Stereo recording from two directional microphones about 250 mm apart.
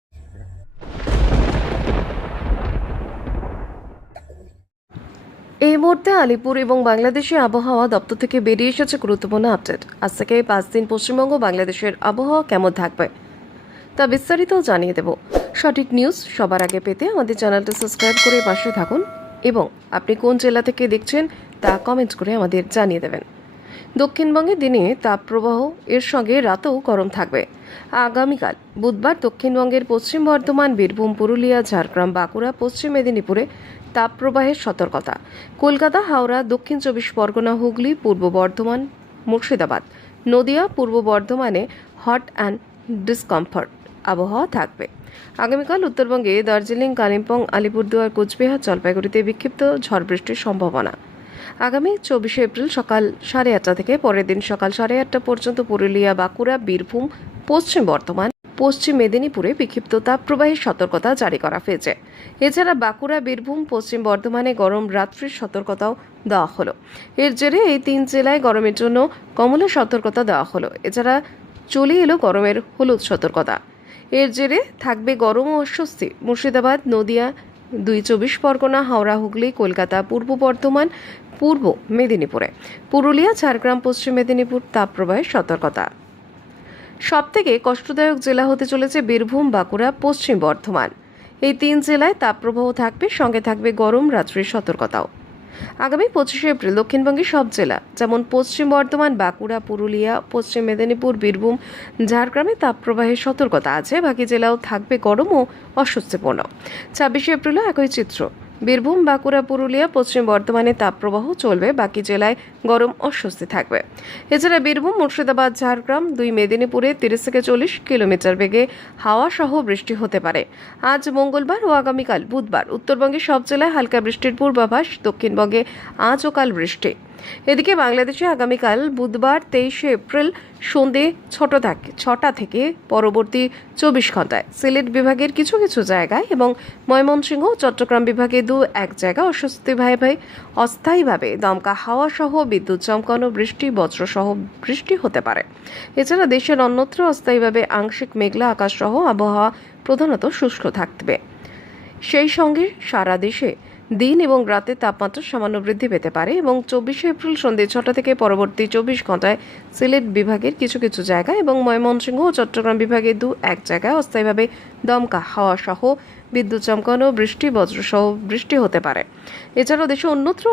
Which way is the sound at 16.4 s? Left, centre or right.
Centre.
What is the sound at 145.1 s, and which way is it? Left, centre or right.
Speech, centre.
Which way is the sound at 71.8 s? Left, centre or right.
Centre.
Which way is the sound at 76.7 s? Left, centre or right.
Centre.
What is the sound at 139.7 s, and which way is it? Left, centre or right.
A woman's voice, centre.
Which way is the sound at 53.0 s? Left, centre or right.
Centre.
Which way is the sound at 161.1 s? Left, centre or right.
Centre.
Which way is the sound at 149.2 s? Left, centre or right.
Centre.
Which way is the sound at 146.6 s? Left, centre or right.
Centre.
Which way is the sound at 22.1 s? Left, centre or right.
Centre.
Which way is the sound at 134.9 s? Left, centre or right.
Centre.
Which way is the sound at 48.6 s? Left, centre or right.
Centre.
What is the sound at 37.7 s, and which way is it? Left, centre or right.
A woman's voice, centre.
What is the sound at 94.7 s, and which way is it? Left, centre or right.
Speech, centre.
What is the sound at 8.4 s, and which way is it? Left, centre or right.
A woman's voice, centre.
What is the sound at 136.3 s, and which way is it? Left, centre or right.
A woman's voice, centre.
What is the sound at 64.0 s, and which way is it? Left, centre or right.
A woman's voice, centre.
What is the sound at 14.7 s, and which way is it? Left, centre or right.
Speech, centre.